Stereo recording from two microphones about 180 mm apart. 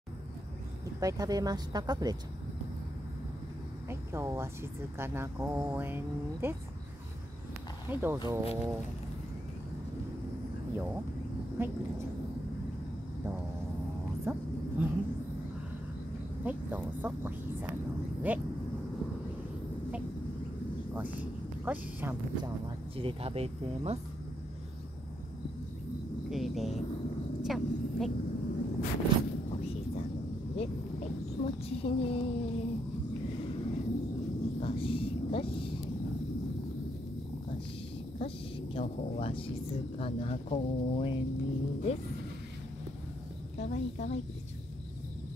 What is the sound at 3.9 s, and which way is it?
Vehicle, 15° right (ahead or behind).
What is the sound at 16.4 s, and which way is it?
Speech, 10° right (ahead or behind).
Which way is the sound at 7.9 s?
10° right (ahead or behind).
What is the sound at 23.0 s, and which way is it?
Speech, 30° right (ahead or behind).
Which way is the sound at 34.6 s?
30° left (ahead or behind).